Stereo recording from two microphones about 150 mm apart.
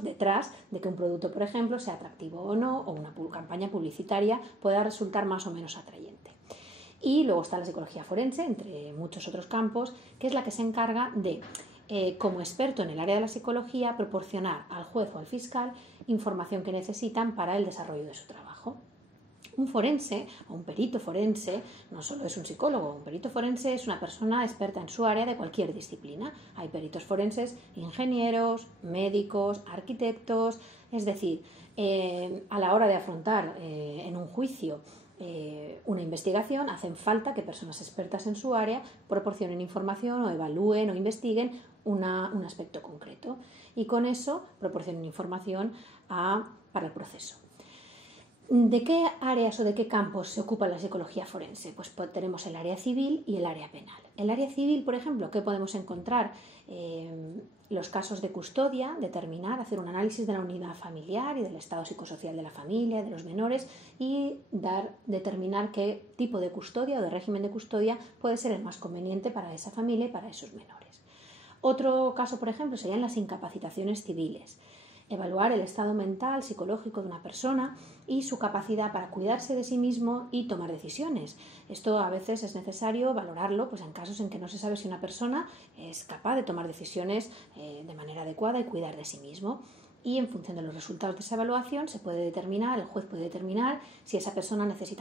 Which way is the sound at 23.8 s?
40° right (ahead or behind).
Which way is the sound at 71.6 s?
45° right (ahead or behind).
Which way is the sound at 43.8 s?
45° right (ahead or behind).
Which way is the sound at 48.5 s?
40° right (ahead or behind).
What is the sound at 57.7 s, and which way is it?
A woman's voice, 45° right (ahead or behind).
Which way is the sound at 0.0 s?
45° right (ahead or behind).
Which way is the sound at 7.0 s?
45° right (ahead or behind).